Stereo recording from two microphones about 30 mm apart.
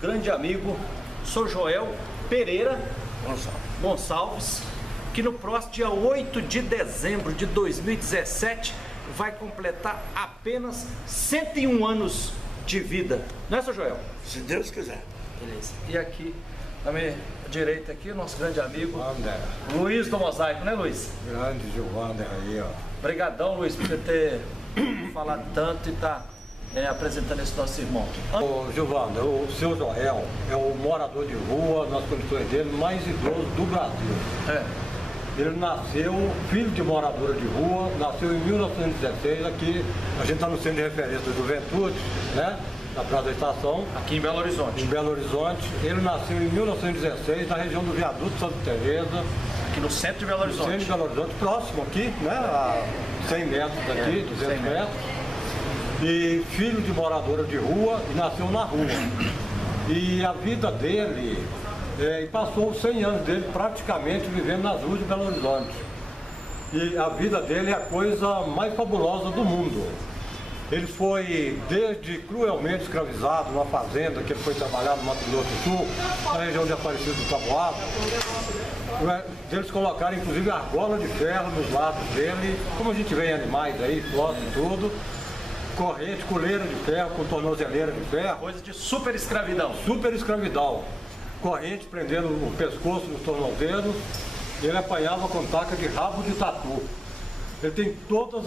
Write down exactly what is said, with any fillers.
grande amigo, sou Joel Pereira Gonçalves. Gonçalves, que no próximo dia oito de dezembro de dois mil e dezessete vai completar apenas cento e um anos de vida. Não é, seu Joel? Se Deus quiser. Beleza. E aqui, na minha direita aqui, o nosso grande amigo Wander. Luiz do Mosaico, né, Luiz? Grande Wander aí, ó. Obrigadão, Luiz, por você ter falado tanto e tá é, apresentando esse nosso irmão. Ô, Gilvander, o seu Joel é o morador de rua, nas condições dele, mais idoso do Brasil. É. Ele nasceu, filho de moradora de rua, nasceu em mil novecentos e dezesseis, aqui, a gente está no centro de referência da juventude, né? Na Praça da Estação. Aqui em Belo Horizonte. Em Belo Horizonte. Ele nasceu em mil novecentos e dezesseis, na região do Viaduto Santa Teresa. Aqui no centro de Belo Horizonte. No centro de Belo Horizonte, próximo aqui, né? A cem metros daqui, é, duzentos metros. E filho de moradora de rua e nasceu na rua. E a vida dele, é, e passou os cem anos dele praticamente vivendo nas ruas de Belo Horizonte. E a vida dele é a coisa mais fabulosa do mundo. Ele foi desde cruelmente escravizado numa fazenda que ele foi trabalhar no Mato Grosso do Sul, na região de Aparecido do Taboado. Eles colocaram inclusive argola de ferro nos lados dele, como a gente vê em animais aí, flota e tudo. Corrente, coleira de ferro, com tornozeleira de ferro. Coisa de super escravidão. Super escravidão. Corrente prendendo o pescoço nos tornozelos. Ele apanhava com taca de rabo de tatu. Ele tem todas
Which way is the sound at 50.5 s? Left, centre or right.
Centre.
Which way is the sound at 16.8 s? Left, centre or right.
Centre.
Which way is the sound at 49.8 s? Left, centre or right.
Centre.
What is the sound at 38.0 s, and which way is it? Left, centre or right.
Speech, left.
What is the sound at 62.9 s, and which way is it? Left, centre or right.
A man's voice, left.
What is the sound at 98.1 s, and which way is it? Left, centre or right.
A man's voice, left.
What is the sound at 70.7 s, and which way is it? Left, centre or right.
Speech, left.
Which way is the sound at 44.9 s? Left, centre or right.
Centre.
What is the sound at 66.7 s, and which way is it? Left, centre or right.
A man's voice, left.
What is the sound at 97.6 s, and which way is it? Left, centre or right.
A man's voice, centre.